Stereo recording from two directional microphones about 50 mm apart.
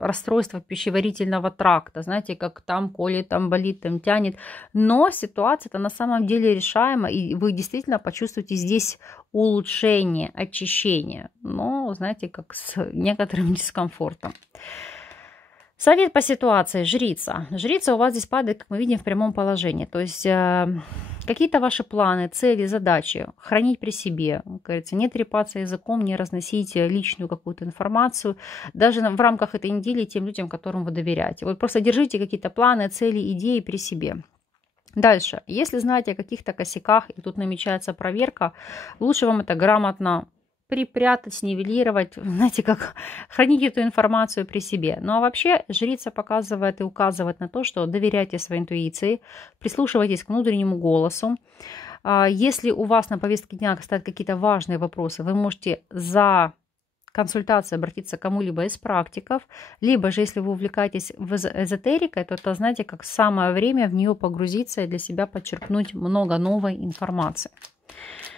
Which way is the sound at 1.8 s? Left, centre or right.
Left.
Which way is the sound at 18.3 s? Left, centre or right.
Left.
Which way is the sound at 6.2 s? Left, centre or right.
Left.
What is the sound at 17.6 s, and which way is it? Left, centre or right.
Speech, left.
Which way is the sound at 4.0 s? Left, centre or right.
Left.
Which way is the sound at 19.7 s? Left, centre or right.
Left.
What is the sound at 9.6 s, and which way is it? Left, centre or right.
Speech, left.